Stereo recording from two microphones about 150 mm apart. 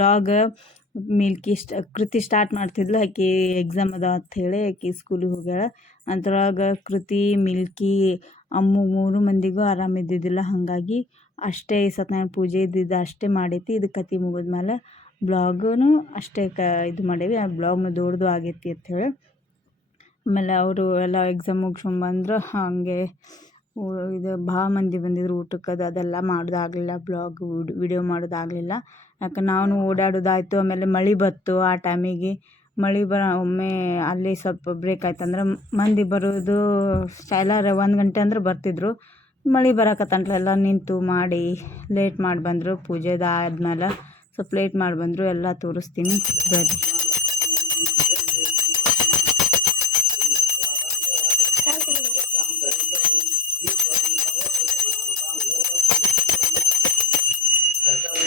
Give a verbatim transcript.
Blog Milky ಇಷ್ಟ ಕೃತಿ start ಮಾಡ್ತಿದ್ಲು. ಆಕೆ ಎಕ್ಸಾಮ್ ಅದ ಅಂಥೇಳಿ ಆಕೆ ಸ್ಕೂಲಿಗೆ ಹೋಗ್ಯಾಳ. ಅಂಥೊಳಗೆ ಕೃತಿ ಮಿಲ್ಕಿ ಅಮ್ಮು ಮೂರು ಮಂದಿಗೂ ಆರಾಮಿದ್ದಿದ್ದಿಲ್ಲ. ಹಾಗಾಗಿ ಅಷ್ಟೇ ಸತ್ಯನಾರಾಯಣ ಪೂಜೆ ಇದ್ದಿದ್ದು ಅಷ್ಟೇ ಮಾಡೈತಿ. ಇದು ಕತೆ ಮುಗಿದ್ಮೇಲೆ ಬ್ಲಾಗೂ ಅಷ್ಟೇ ಕ ಇದು ಮಾಡೇವಿ. ಆ ಬ್ಲಾಗ್ನು ದೊಡ್ಡದು ಆಗೈತಿ ಅಂಥೇಳಿ. ಆಮೇಲೆ ಅವರು ಎಲ್ಲ ಎಕ್ಸಾಮ್ ಮುಗಿಸ್ಕೊಂಬಂದ್ರು. ಹಾಗೆ ಇದು ಭಾಳ ಮಂದಿ ಬಂದಿದ್ರು ಊಟಕ್ಕೆ. ಅದು ಅದೆಲ್ಲ ಮಾಡೋದಾಗಲಿಲ್ಲ, ಬ್ಲಾಗ್ ವಿಡಿಯೋ ಮಾಡೋದಾಗಲಿಲ್ಲ. ಯಾಕೆ ನಾವು ಓಡಾಡೋದಾಯಿತು. ಆಮೇಲೆ ಮಳೆ ಬತ್ತು. ಆ ಟೈಮಿಗೆ ಮಳೆ ಬ ಒಮ್ಮೆ ಅಲ್ಲಿ ಸ್ವಲ್ಪ ಬ್ರೇಕ್ ಆಯ್ತು ಅಂದ್ರೆ ಮಂದಿ ಬರೋದು ಸ್ಟೈಲರ್ ಒಂದು ಗಂಟೆ ಅಂದ್ರೆ ಬರ್ತಿದ್ರು. ಮಳೆ ಬರಕತ್ತಂಟ್ಲೆಲ್ಲ ನಿಂತು ಮಾಡಿ ಲೇಟ್ ಮಾಡಿ ಬಂದರು. ಪೂಜೆದು ಆದ್ಮೇಲೆ ಸ್ವಲ್ಪ ಲೇಟ್ ಮಾಡಿ ಬಂದರು. ಎಲ್ಲ ತೋರಿಸ್ತೀನಿ ಬರ್ರಿ.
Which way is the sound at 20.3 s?
55° left (ahead or behind).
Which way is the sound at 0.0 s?
55° left (ahead or behind).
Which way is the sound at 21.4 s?
35° left (ahead or behind).